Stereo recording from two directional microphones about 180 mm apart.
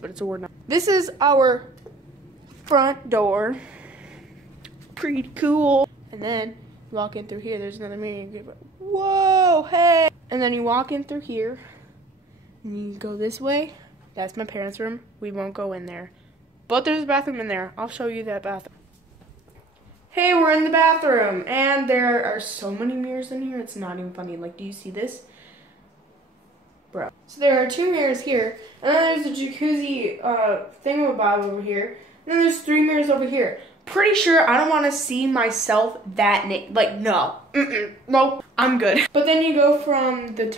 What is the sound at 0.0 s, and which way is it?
A woman's voice, 5° right (ahead or behind).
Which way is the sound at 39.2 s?
35° right (ahead or behind).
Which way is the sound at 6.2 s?
20° right (ahead or behind).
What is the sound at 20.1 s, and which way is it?
Speech, 10° right (ahead or behind).